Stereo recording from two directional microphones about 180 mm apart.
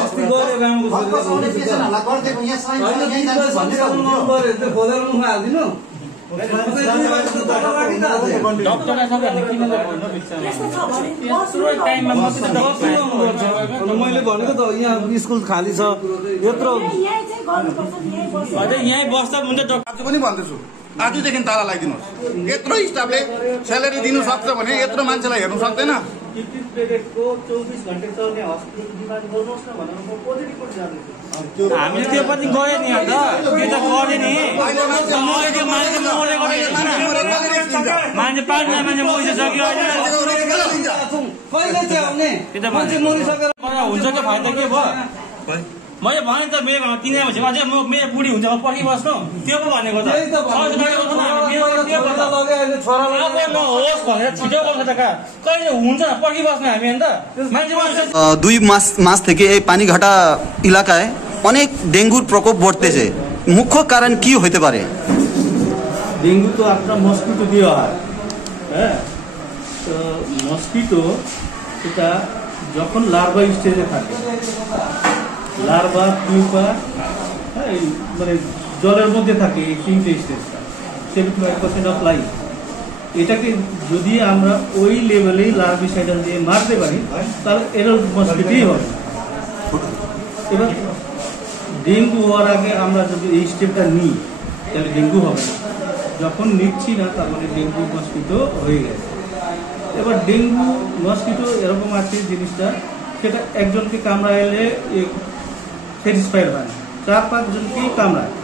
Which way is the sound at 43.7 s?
35° right (ahead or behind).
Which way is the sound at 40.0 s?
15° left (ahead or behind).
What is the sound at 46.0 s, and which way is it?
A man's voice, 30° right (ahead or behind).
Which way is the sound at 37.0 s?
10° left (ahead or behind).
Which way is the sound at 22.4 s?
5° right (ahead or behind).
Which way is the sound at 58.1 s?
Centre (ahead or behind).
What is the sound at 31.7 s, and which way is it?
A man's voice, 20° right (ahead or behind).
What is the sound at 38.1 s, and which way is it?
A man's voice, 10° right (ahead or behind).